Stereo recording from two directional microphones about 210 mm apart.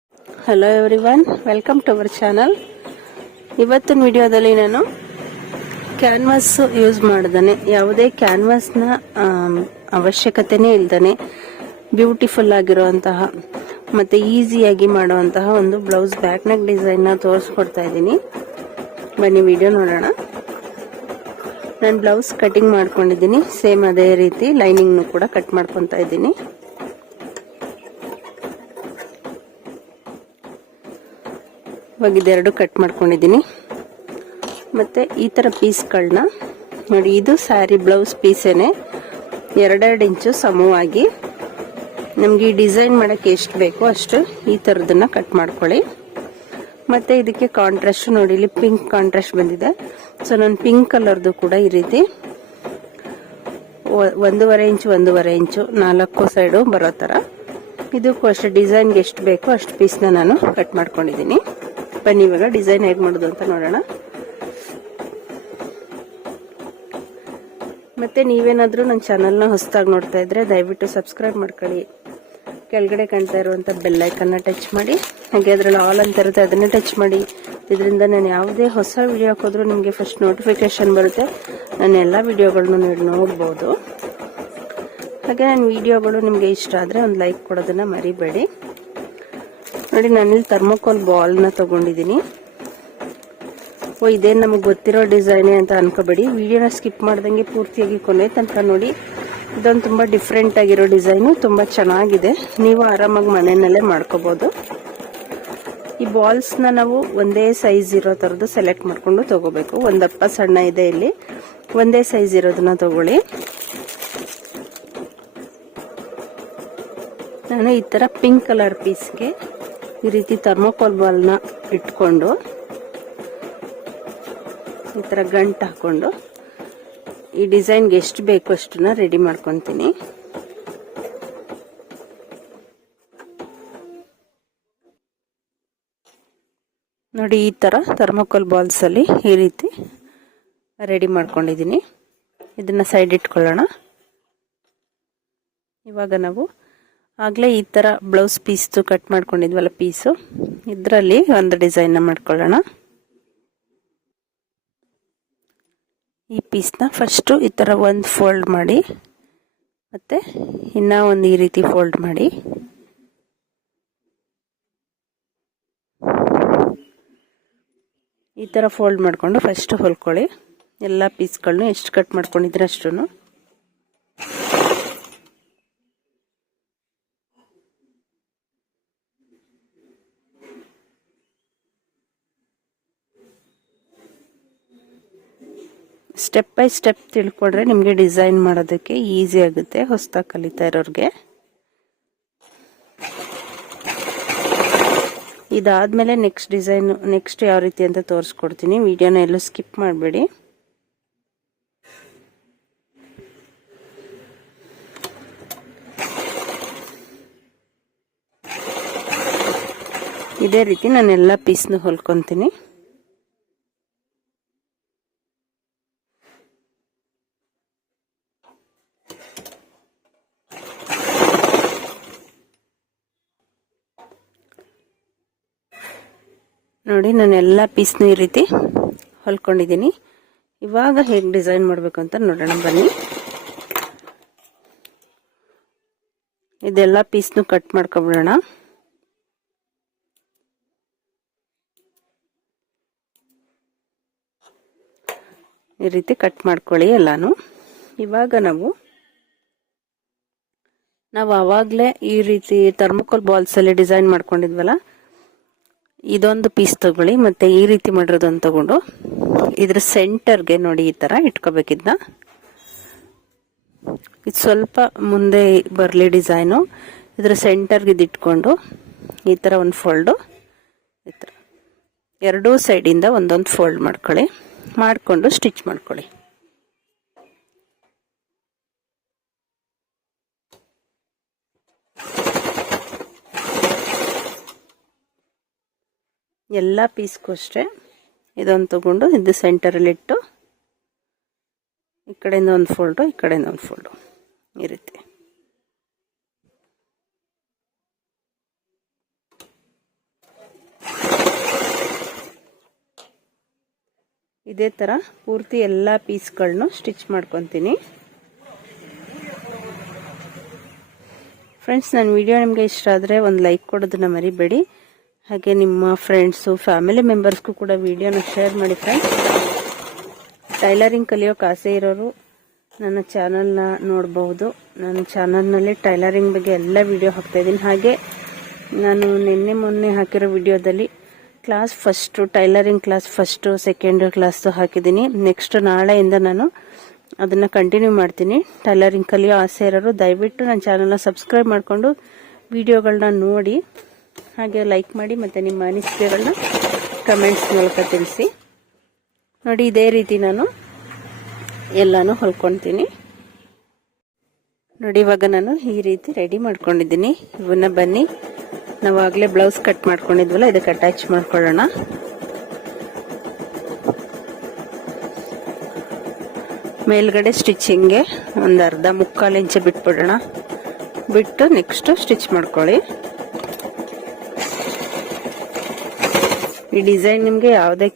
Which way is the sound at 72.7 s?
45° right (ahead or behind).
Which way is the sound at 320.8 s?
50° right (ahead or behind).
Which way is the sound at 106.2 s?
45° right (ahead or behind).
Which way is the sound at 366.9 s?
55° right (ahead or behind).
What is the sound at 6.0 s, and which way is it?
A woman's voice, 45° right (ahead or behind).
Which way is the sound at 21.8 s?
50° right (ahead or behind).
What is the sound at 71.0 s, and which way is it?
Speech, 50° right (ahead or behind).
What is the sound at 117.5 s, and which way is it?
A woman's voice, 45° right (ahead or behind).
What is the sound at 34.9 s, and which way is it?
Speech, 45° right (ahead or behind).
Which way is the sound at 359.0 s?
35° right (ahead or behind).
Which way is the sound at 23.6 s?
50° right (ahead or behind).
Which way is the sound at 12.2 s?
50° right (ahead or behind).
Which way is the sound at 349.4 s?
50° right (ahead or behind).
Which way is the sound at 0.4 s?
45° right (ahead or behind).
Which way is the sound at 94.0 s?
45° right (ahead or behind).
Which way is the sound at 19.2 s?
45° right (ahead or behind).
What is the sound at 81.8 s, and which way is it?
Speech, 45° right (ahead or behind).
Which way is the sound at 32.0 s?
50° right (ahead or behind).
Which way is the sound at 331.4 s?
50° right (ahead or behind).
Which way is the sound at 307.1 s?
50° right (ahead or behind).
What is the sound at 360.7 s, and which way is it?
Speech, 55° right (ahead or behind).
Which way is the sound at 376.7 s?
50° right (ahead or behind).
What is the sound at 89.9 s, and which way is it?
Speech, 45° right (ahead or behind).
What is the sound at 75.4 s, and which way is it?
Speech, 55° right (ahead or behind).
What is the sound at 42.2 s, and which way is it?
Speech, 50° right (ahead or behind).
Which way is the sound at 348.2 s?
50° right (ahead or behind).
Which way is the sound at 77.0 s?
55° right (ahead or behind).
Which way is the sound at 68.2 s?
50° right (ahead or behind).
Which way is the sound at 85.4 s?
45° right (ahead or behind).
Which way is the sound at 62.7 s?
50° right (ahead or behind).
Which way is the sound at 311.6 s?
55° right (ahead or behind).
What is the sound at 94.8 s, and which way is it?
A woman's voice, 45° right (ahead or behind).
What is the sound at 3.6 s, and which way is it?
Speech, 55° right (ahead or behind).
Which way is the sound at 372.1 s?
55° right (ahead or behind).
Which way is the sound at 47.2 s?
45° right (ahead or behind).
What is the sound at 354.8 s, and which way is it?
Speech, 50° right (ahead or behind).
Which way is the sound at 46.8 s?
45° right (ahead or behind).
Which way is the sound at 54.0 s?
45° right (ahead or behind).